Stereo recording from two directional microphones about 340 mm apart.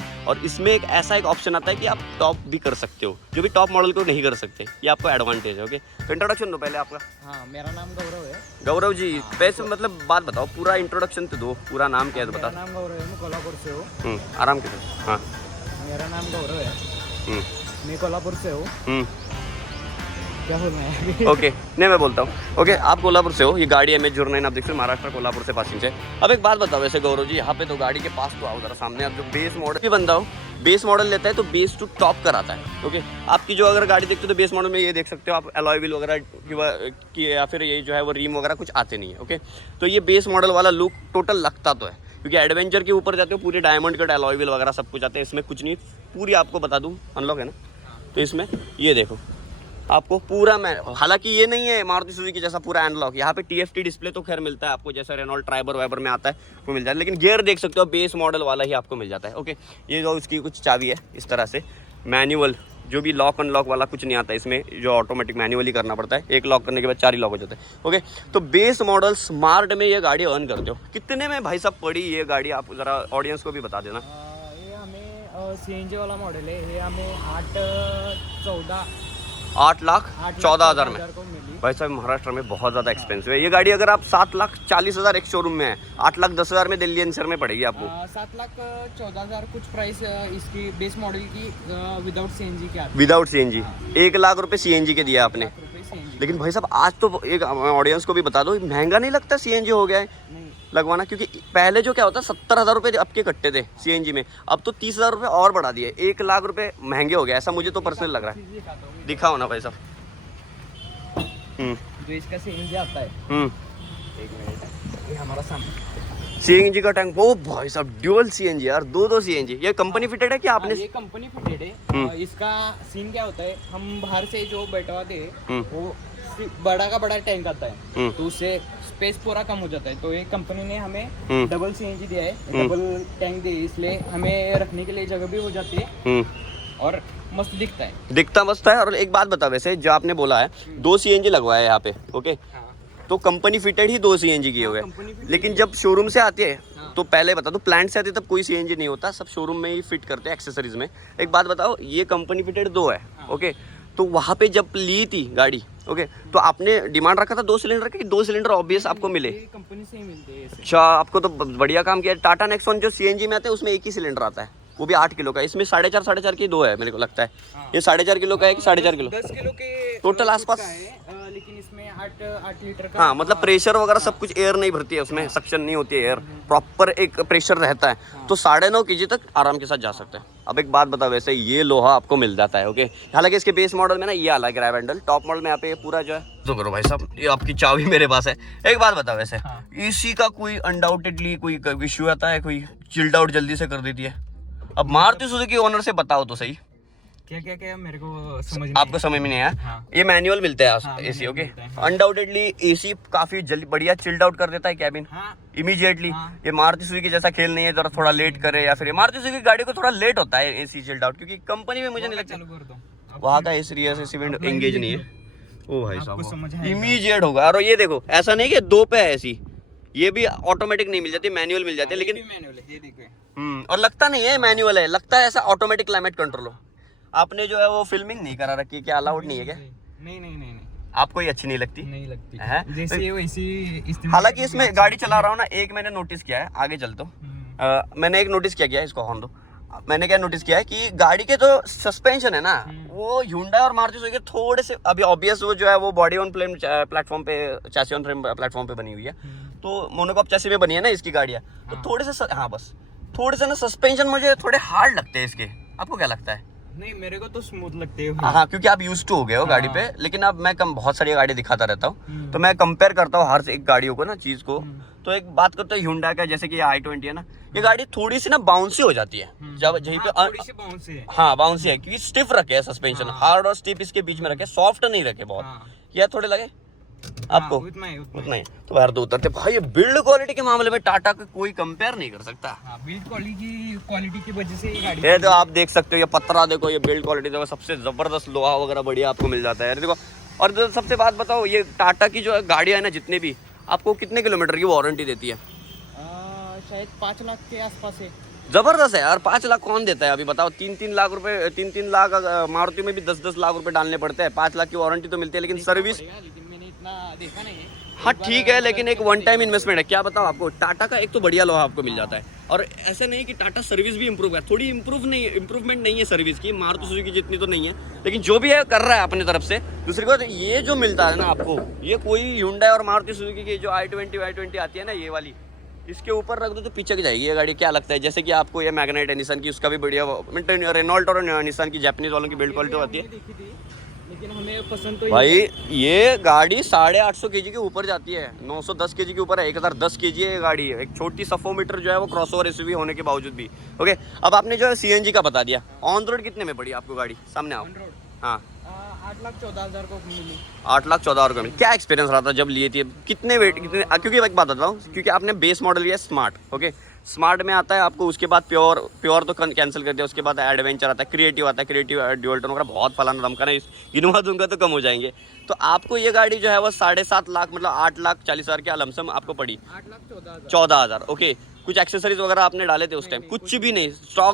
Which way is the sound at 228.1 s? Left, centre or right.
Centre.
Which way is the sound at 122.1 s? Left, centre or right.
Centre.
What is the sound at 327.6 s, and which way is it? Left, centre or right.
Speech, centre.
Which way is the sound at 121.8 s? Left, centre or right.
Centre.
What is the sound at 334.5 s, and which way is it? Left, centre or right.
Speech, centre.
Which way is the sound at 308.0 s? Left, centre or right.
Centre.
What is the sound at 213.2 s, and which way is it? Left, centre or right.
A man's voice, centre.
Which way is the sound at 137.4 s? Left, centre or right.
Centre.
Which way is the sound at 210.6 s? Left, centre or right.
Centre.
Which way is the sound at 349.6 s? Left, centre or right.
Centre.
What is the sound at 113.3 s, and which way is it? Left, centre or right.
Speech, centre.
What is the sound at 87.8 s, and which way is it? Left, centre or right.
Speech, right.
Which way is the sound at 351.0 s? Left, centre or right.
Centre.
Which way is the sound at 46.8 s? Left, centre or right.
Centre.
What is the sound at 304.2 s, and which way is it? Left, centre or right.
Speech, centre.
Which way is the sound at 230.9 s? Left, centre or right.
Centre.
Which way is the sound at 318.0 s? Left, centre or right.
Centre.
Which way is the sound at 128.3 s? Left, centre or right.
Centre.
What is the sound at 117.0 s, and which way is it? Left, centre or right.
Speech, centre.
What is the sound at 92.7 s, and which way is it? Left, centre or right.
Speech, centre.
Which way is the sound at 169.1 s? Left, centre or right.
Right.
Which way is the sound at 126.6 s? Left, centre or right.
Centre.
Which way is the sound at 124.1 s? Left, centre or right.
Centre.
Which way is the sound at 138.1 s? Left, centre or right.
Centre.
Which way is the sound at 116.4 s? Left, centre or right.
Centre.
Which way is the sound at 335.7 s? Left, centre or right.
Centre.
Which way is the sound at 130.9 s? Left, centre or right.
Centre.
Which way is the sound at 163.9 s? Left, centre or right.
Centre.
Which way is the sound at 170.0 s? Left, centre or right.
Centre.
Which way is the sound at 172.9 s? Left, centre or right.
Centre.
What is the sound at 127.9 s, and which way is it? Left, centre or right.
Speech, centre.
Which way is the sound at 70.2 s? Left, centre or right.
Centre.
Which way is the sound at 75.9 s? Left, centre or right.
Centre.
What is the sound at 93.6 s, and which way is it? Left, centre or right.
Speech, centre.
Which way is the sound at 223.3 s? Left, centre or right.
Centre.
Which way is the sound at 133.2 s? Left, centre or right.
Centre.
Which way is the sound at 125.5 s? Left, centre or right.
Centre.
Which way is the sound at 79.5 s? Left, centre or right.
Centre.